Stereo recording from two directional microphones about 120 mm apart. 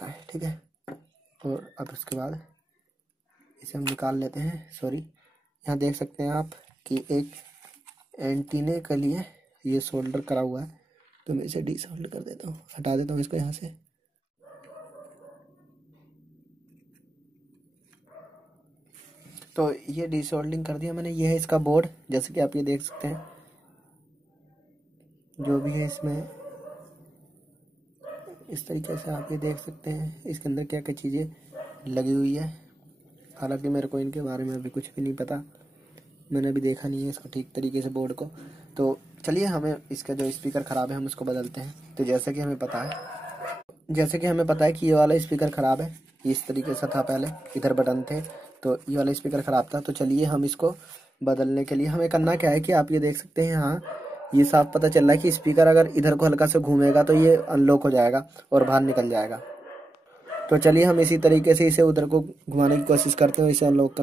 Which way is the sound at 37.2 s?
45° right (ahead or behind).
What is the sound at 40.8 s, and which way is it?
Speech, 40° right (ahead or behind).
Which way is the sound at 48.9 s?
25° right (ahead or behind).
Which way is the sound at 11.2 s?
55° right (ahead or behind).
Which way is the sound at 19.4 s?
Centre (ahead or behind).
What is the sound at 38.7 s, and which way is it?
Speech, 30° right (ahead or behind).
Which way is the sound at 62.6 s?
80° right.